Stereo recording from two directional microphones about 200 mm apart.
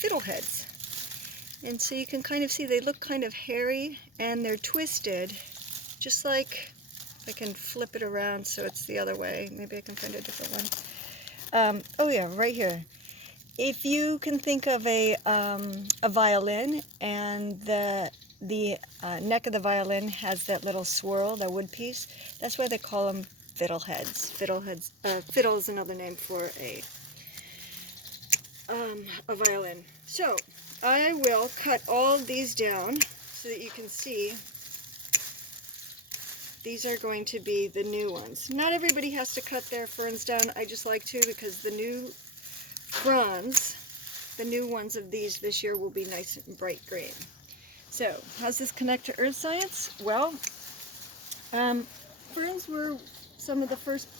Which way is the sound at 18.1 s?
30° right (ahead or behind).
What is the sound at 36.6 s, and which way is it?
Speech, 45° right (ahead or behind).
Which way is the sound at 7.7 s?
45° right (ahead or behind).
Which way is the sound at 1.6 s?
50° right (ahead or behind).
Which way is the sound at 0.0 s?
50° right (ahead or behind).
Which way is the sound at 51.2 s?
35° right (ahead or behind).